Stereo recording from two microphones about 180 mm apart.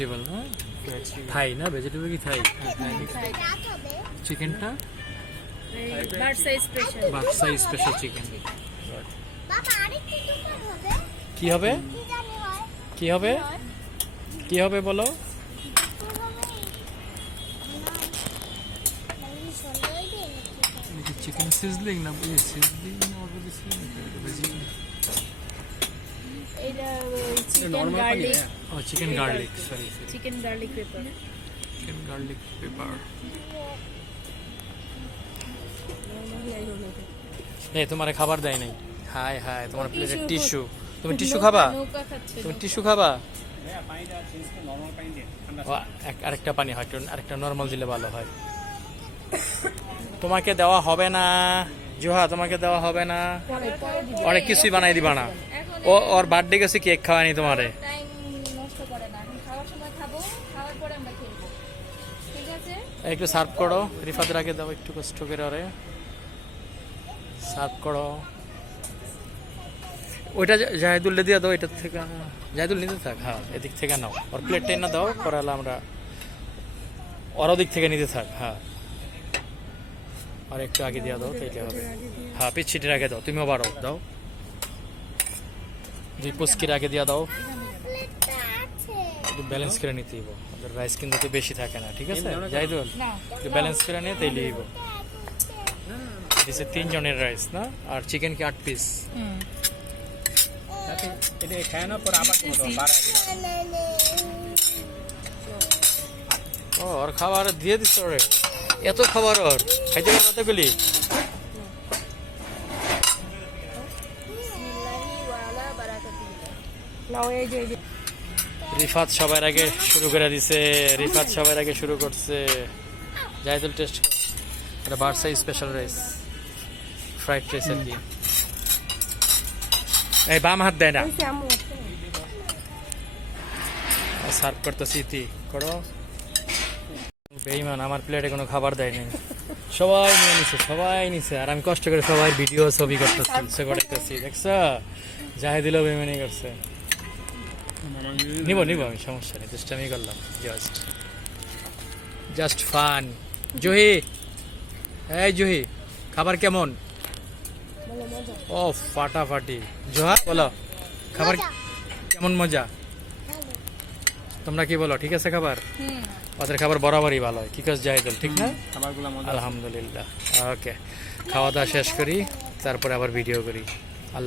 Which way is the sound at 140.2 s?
15° right (ahead or behind).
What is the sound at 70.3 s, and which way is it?
A man's voice, 5° right (ahead or behind).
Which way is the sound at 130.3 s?
5° right (ahead or behind).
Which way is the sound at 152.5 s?
Centre (ahead or behind).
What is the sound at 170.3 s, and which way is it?
Speech, 10° right (ahead or behind).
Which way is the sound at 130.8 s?
5° right (ahead or behind).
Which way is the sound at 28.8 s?
Centre (ahead or behind).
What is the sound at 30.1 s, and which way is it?
Speech, 45° right (ahead or behind).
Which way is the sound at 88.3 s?
45° left (ahead or behind).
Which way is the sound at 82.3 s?
Centre (ahead or behind).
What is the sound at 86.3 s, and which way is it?
Speech, centre (ahead or behind).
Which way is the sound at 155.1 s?
Centre (ahead or behind).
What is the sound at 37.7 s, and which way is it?
Speech, centre (ahead or behind).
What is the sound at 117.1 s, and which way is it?
Speech, 5° right (ahead or behind).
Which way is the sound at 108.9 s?
Centre (ahead or behind).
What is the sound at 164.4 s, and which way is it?
Speech, 5° right (ahead or behind).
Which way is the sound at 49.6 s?
25° right (ahead or behind).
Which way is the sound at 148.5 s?
5° left (ahead or behind).